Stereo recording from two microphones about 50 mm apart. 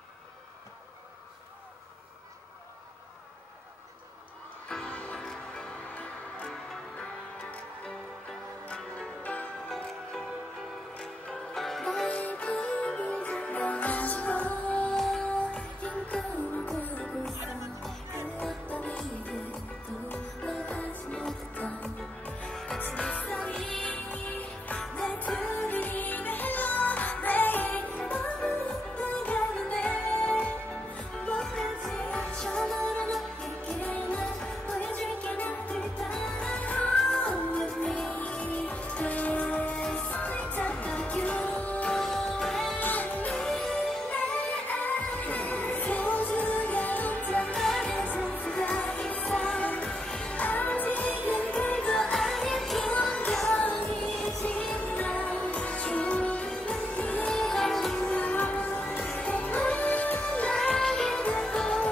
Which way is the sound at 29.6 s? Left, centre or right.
Left.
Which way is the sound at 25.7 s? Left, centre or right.
Left.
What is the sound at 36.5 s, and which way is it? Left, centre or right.
Music, left.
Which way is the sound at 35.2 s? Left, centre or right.
Left.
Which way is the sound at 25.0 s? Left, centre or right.
Centre.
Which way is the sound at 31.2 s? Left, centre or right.
Centre.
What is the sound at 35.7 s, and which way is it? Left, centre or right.
Music, centre.